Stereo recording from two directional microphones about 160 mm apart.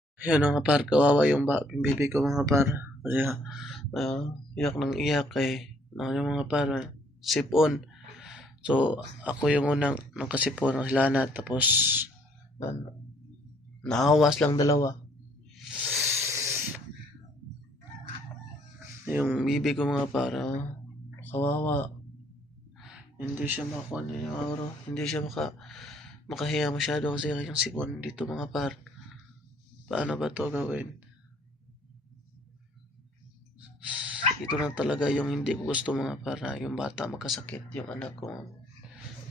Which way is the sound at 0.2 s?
5° right (ahead or behind).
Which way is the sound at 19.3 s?
5° right (ahead or behind).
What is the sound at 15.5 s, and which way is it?
Snake, 5° right (ahead or behind).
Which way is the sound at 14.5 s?
20° left (ahead or behind).